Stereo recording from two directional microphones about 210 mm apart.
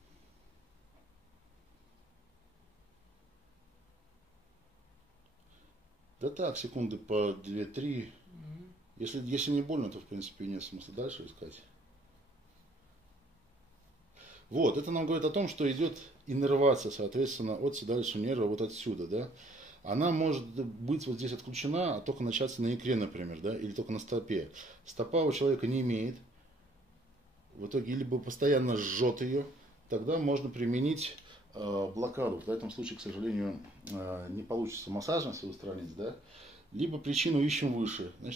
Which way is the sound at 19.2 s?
35° right (ahead or behind).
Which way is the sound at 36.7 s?
30° right (ahead or behind).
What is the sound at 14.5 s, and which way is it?
Speech, 40° right (ahead or behind).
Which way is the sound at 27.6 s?
40° right (ahead or behind).